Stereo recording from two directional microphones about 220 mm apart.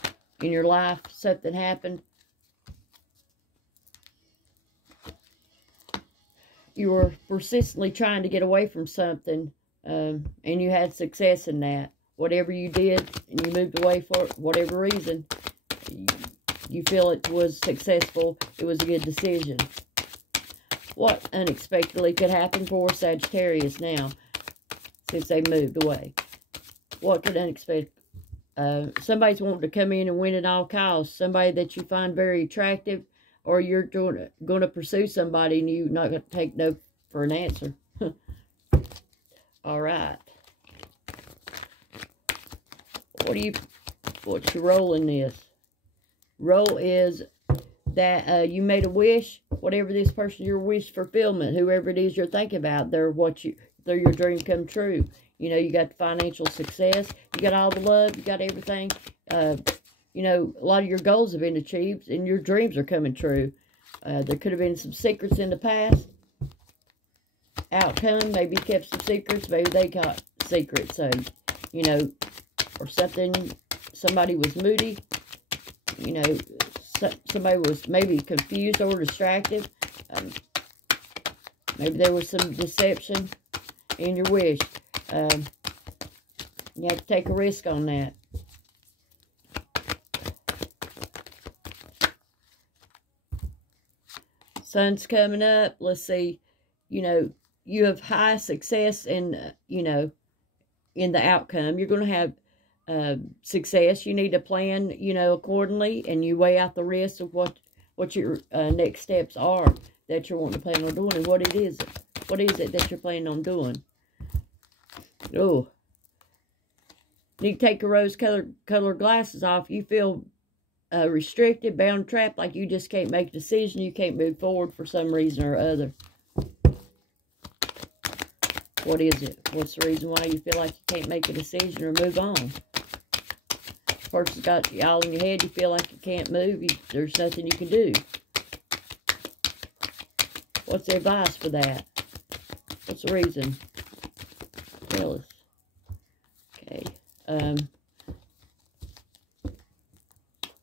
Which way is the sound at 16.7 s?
35° left (ahead or behind).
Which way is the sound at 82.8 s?
30° left (ahead or behind).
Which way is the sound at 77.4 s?
35° left (ahead or behind).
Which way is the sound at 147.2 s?
35° left (ahead or behind).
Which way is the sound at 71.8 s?
35° left (ahead or behind).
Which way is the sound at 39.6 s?
35° left (ahead or behind).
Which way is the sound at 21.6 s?
30° left (ahead or behind).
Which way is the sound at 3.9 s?
10° left (ahead or behind).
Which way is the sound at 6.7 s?
35° left (ahead or behind).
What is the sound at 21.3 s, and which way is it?
Speech, 35° left (ahead or behind).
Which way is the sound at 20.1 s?
30° left (ahead or behind).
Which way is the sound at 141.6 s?
30° left (ahead or behind).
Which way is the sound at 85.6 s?
20° left (ahead or behind).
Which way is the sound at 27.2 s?
30° left (ahead or behind).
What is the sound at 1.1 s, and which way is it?
Speech, 35° left (ahead or behind).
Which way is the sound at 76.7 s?
35° left (ahead or behind).